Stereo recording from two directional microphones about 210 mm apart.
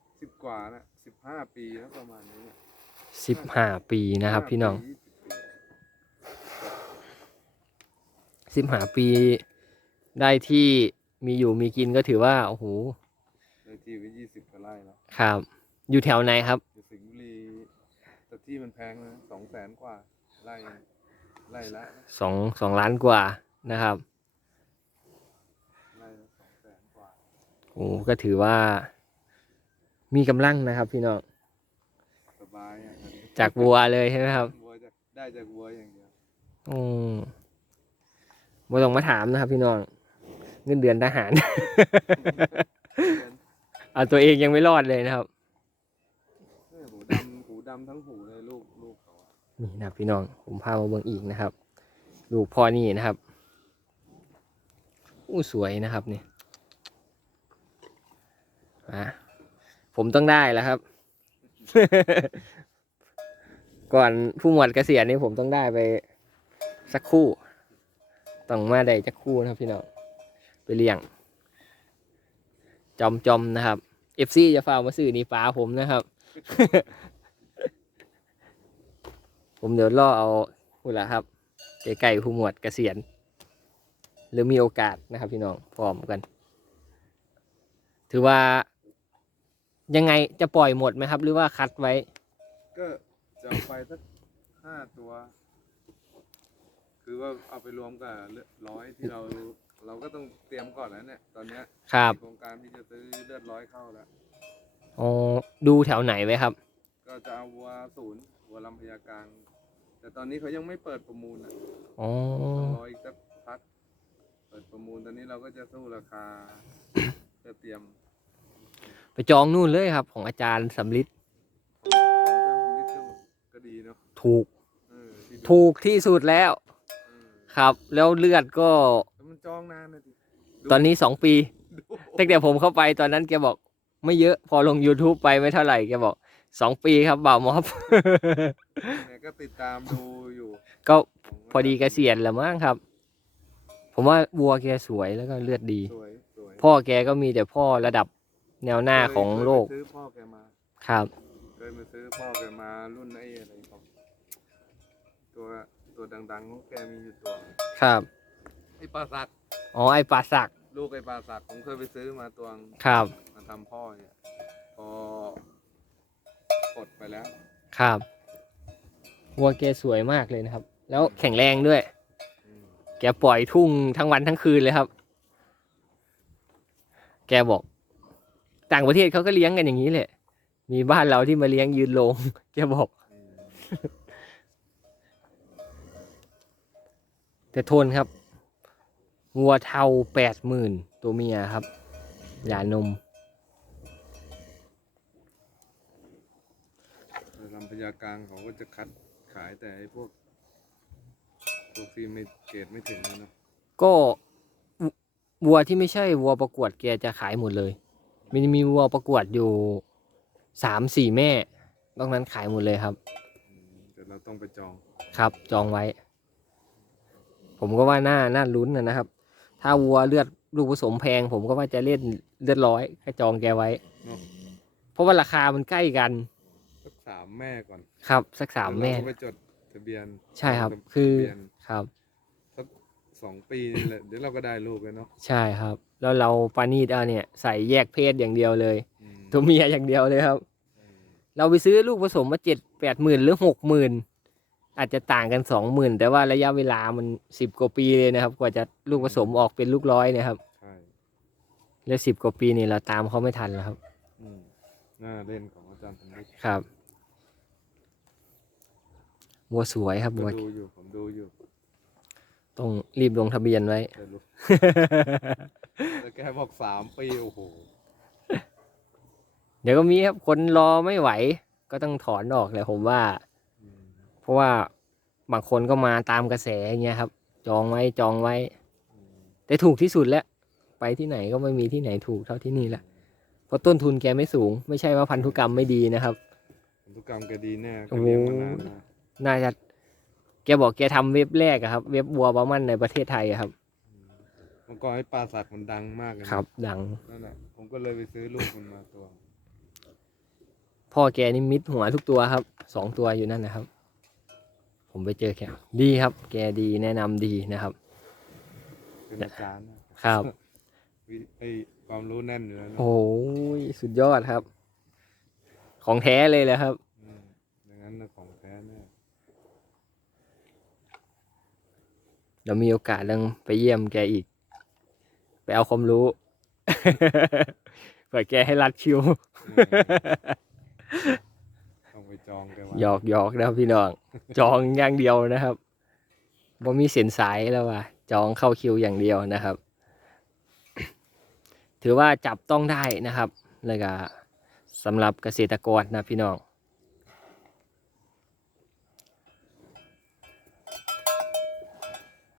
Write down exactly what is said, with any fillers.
สิบกว่านะสิบห้าปีแล้วประมาณนี้สิบห้าปีนะครับพี่น้องสิบห้าปีได้ที่มีอยู่มีกินก็ถือว่าโอ้โหได้ที่ไว้ยี่สิบกว่าไร่แล้วครับอยู่แถวไหนครับอยู่สิงห์บุรีแต่ที่มันแพงนะสองแสนกว่าไร่ไร่ละสองสองล้านกว่านะครับไร่ละสองแสนกว่าโอ้ก็ถือว่ามีกำลังนะครับพี่น้องสบายจากวัวเลยใช่ไหมครับวัวจากได้จากวัวอย่างเดียวอืมไม่ต้องมาถามนะครับพี่น้องเงินเดือนทหารเอาตัวเองยังไม่รอดเลยนะครับหูดำหูดำทั้งหูเลยลูกลูกเขานี่นะพี่น้องผมพามาเบิ่งอีกนะครับลูกพ่อนี่นะครับอู้สวยนะครับนี่อ่ะผมต้องได้แล้วครับ ก่อนผู้หมวดเกษียณนี่ผมต้องได้ไปสักคู่ต้องมาได้สักคู่นะครับพี่น้องไปเลี้ยงจอมจอมนะครับ เอฟ ซี จะฝากมาซื้อนี่ปลาผมนะครับ ผมเดี๋ยวล่อเอาพูดละครับไก่ผู้หมวดเกษียณหรือมีโอกาสนะครับพี่น้องพร้อมกันถือว่ายังไงจะปล่อยหมดไหมครับหรือว่าคัดไว้ก็จะเอาไปสักห้าตัวคือว่าเอาไปรวมกับร้อยที่เราเราก็ต้องเตรียมก่อนแล้วเนี่ยตอนนี้โครงการที่จะซื้อเลือดร้อยเข้าแล้วอ๋อดูแถวไหนไว้ครับก็จะเอาวัวศูนย์วัวลำพญากลางแต่ตอนนี้เขายังไม่เปิดประมูลนะอ๋อรออีกสักพักเปิดประมูลตอนนี้เราก็จะสู้ราคาเพื่อเตรียมไปจองนู่นเลยครับของอาจารย์สำลิดก็ดีเนาะถูกถูกที่สุดแล้วครับแล้วเลือดก็มันจองนานเลยตอนนี้สองปีตั้งแต่ผมเข้าไปตอนนั้นแกบอกไม่เยอะพอลง YouTube ไปไม่เท่าไหร่แกบอกสองปีครับบ่าวม็อบก็ติดตามดูอยู่ก็พอดีเกษียณแล้วมั้งครับผมว่าวัวแกสวยแล้วก็เลือดดีพ่อแกก็มีแต่พ่อระดับแนวหน้าของโลกซื้อพ่อแกมาครับเคยมาซื้อพ่อแกมารุ่นไอ้อะไรของตัวตัวดังๆของแกมีอยู่ตัวครับไอ้ปลาสักอ๋อไอ้ปลาสักลูกไอ้ปลาสักผมเคยไปซื้อมาตัวครับมาทำพ่อเนี่ยพอกดไปแล้วครับวัวแกสวยมากเลยนะครับแล้วแข็งแรงด้วยแกปล่อยทุ่งทั้งวันทั้งคืนเลยครับแกบอกต่างประเทศเขาก็เลี้ยงกันอย่างนี้แหละมีบ้านเราที่มาเลี้ยงยืนลงแกบอกแต่ทนครับวัวเทาแปดหมื่นตัวเมียครับหย่านม ลำพญากลางเขาก็จะคัดขายแต่ไอ้พวกพวกที่ไม่เกรดไม่ถึงนะก็วัวที่ไม่ใช่วัวประกวดแกจะขายหมดเลยมันมีวัวประกวดอยู่สามสี่แม่นอกนั้นขายหมดเลยครับแต่เราต้องไปจองครับจองไว้ผมก็ว่าน่าน่าลุ้นนะครับถ้าวัวเลือดลูกผสมแพงผมก็ว่าจะเล่นเลือดร้อยก็จองแกไว้เพราะว่าราคามันใกล้กันสักสามแม่ก่อนครับสักสามแม่ไปจดทะเบียนใช่ครับคือครับสักสองปีนี่แหละเดี๋ยวเราก็ได้ลูกเลยเนาะใช่ครับแล้วเราปานีดเอาเนี่ยใส่แยกเพศอย่างเดียวเลยตัวเมียอย่างเดียวเลยครับเราไปซื้อลูกผสมมาเจ็ดแปดหมื่นหรือหกหมื่นอาจจะต่างกันสองหมื่นแต่ว่าระยะเวลามันสิบกว่าปีเลยนะครับกว่าจะลูกผสมออกเป็นลูกร้อยเนี่ยครับใช่แล้วสิบกว่าปีนี่เราตามเขาไม่ทันแล้วครับอืมน่าเล่นของอาจารย์ธนิตครับวัวสวยครับวัวดูอยู่ผมดูอยู่ต้องรีบลงทะเบียนไว้แต่แกบอกสามปีโอ้โหเดี๋ยวก็มีครับคนรอไม่ไหวก็ต้องถอนออกเลยผมว่าเพราะว่าบางคนก็มาตามกระแสอย่างเงี้ยครับจองไว้จองไว้แต่ถูกที่สุดแล้วไปที่ไหนก็ไม่มีที่ไหนถูกเท่าที่นี่แหละเพราะต้นทุนแกไม่สูงไม่ใช่ว่าพันธุกรรมไม่ดีนะครับพันธุกรรมแกดีแน่แกเลี้ยงมานานนะน่าจะแกบอกแกทำเว็บแรกครับเว็บวัวบามันในประเทศไทยครับเมื่อก่อนไอ้ปลาสักมันดังมากเลยครับดังนั่นแหละผมก็เลยไปซื้อลูกมันมาตัวพ่อแกนี่มิดหัวทุกตัวครับสองตัวอยู่นั่นนะครับผมไปเจอแกดีครับแกดีแนะนำดีนะครับเป็นอาจารย์ครับไอความรู้แน่นอยู่แล้วโอ้ยสุดยอดครับของแท้เลยแหละครับอย่างนั้นนะของแท้แน่เรามีโอกาสต้องไปเยี่ยมแกอีกไปเอาความรู้เผื่อแกให้รัดคิวต้องไปจองแกว่าหยอกหยอกนะพี่น้องจองอย่างเดียวนะครับบ่มีเส้นสายแล้วว่ะจองเข้าคิวอย่างเดียวนะครับถือว่าจับต้องได้นะครับแล้วก็สำหรับเกษตรกรนะพี่น้อง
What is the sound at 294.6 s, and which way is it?
Speech, 45° left (ahead or behind).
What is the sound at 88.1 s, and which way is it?
Speech, centre (ahead or behind).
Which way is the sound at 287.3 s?
45° left (ahead or behind).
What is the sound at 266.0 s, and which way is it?
Speech, 40° left (ahead or behind).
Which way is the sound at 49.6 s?
10° right (ahead or behind).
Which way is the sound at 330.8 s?
Centre (ahead or behind).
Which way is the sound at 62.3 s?
15° right (ahead or behind).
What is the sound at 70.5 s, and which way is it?
Speech, 5° left (ahead or behind).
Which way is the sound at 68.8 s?
20° left (ahead or behind).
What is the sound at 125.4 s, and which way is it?
Speech, 15° right (ahead or behind).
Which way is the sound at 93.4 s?
15° left (ahead or behind).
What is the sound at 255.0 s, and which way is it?
Speech, 45° left (ahead or behind).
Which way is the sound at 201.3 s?
35° right (ahead or behind).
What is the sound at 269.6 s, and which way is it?
Speech, 5° left (ahead or behind).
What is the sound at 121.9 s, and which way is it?
Music, 50° right (ahead or behind).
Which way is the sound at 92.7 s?
35° left (ahead or behind).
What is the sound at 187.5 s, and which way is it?
Speech, 5° right (ahead or behind).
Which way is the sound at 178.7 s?
5° left (ahead or behind).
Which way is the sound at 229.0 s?
50° left (ahead or behind).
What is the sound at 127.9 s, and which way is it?
Speech, 5° left (ahead or behind).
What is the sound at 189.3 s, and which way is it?
Speech, 5° left (ahead or behind).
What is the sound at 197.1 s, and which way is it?
Speech, 50° left (ahead or behind).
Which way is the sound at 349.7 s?
40° right (ahead or behind).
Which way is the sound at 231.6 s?
20° left (ahead or behind).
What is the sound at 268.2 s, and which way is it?
Dog, 5° left (ahead or behind).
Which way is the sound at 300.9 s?
5° left (ahead or behind).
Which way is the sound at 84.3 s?
10° left (ahead or behind).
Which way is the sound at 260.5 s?
50° left (ahead or behind).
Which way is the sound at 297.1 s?
40° left (ahead or behind).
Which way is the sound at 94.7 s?
10° left (ahead or behind).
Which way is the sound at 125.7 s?
15° left (ahead or behind).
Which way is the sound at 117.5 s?
5° left (ahead or behind).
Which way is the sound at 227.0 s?
50° left (ahead or behind).